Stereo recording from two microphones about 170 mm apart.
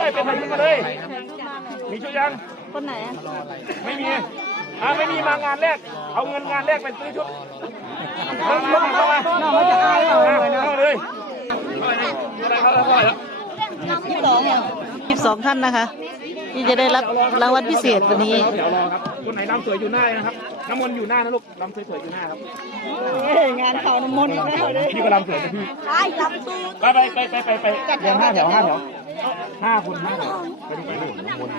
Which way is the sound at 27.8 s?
50° right (ahead or behind).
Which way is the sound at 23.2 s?
45° right (ahead or behind).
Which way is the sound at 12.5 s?
75° left (ahead or behind).